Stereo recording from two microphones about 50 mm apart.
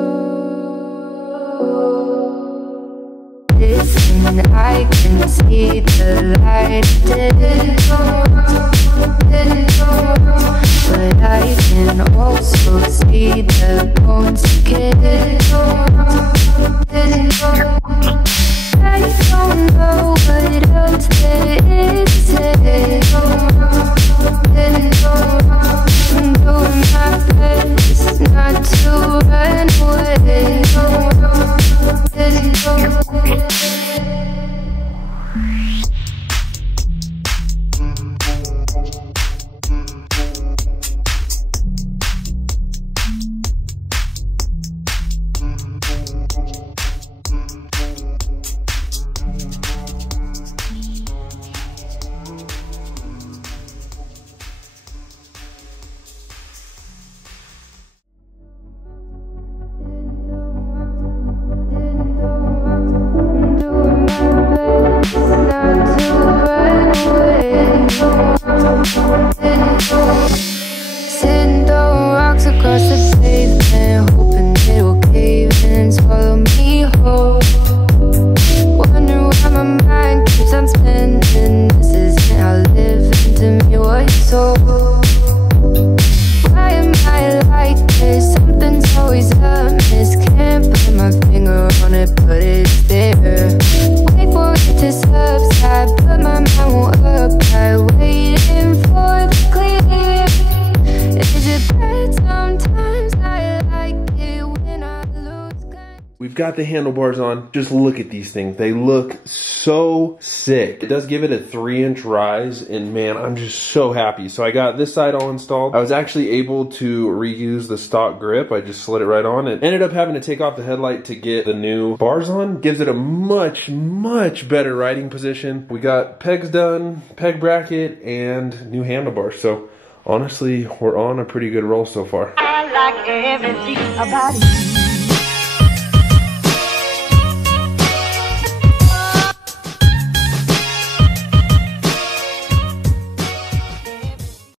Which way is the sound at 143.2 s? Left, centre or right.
Centre.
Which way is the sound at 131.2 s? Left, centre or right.
Right.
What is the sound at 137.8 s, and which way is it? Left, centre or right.
Music, centre.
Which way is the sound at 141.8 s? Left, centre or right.
Centre.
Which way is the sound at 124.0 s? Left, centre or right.
Right.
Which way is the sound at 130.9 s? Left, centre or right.
Centre.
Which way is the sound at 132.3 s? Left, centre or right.
Centre.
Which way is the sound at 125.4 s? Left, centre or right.
Left.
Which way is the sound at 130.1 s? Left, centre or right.
Right.